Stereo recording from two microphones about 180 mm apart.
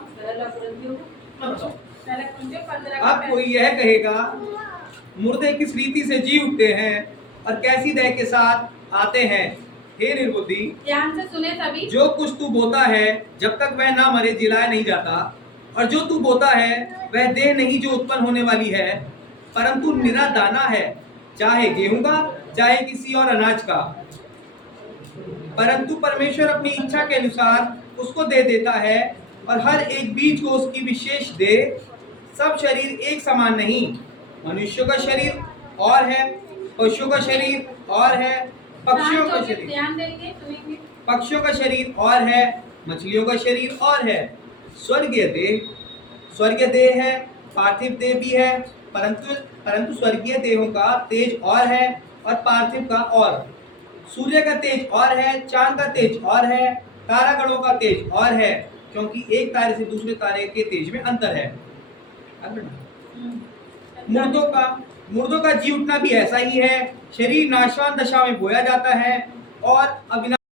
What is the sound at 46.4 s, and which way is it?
Speech, 80° left.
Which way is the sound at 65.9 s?
80° left.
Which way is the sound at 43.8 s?
90° left.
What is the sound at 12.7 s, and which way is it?
A man's voice, 80° left.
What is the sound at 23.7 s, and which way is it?
Speech, 80° left.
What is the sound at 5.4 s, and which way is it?
A man's voice, 80° left.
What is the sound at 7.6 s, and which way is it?
A man's voice, 80° left.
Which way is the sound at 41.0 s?
75° left (ahead or behind).